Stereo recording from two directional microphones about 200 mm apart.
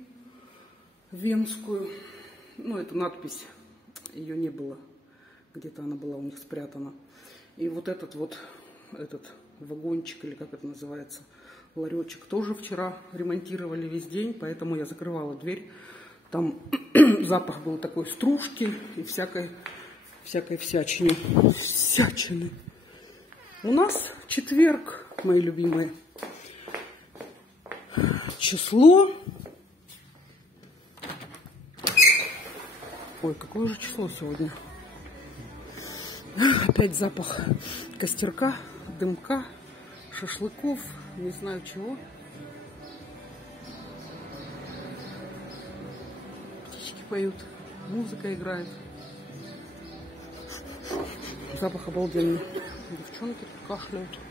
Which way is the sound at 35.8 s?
15° left (ahead or behind).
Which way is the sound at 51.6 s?
5° left (ahead or behind).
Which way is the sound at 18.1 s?
10° left (ahead or behind).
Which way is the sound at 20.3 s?
35° left (ahead or behind).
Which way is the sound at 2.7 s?
Centre (ahead or behind).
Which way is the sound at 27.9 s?
20° left (ahead or behind).